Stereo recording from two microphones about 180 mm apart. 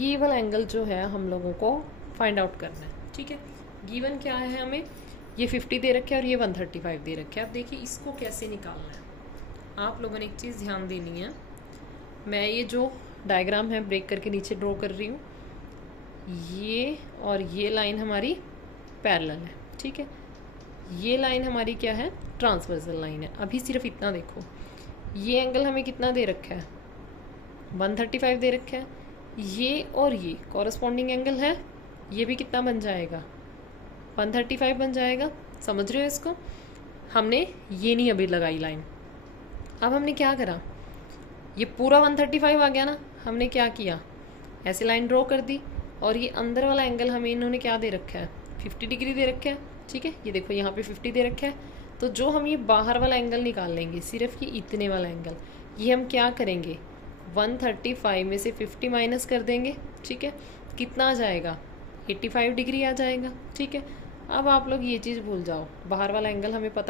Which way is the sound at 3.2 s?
65° left (ahead or behind).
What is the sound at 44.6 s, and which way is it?
A woman's voice, 55° left (ahead or behind).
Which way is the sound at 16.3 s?
45° left (ahead or behind).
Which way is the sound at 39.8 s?
55° left (ahead or behind).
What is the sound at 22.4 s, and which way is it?
A woman's voice, 50° left (ahead or behind).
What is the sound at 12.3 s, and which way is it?
A woman's voice, 65° left (ahead or behind).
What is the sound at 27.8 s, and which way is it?
A woman's voice, 50° left (ahead or behind).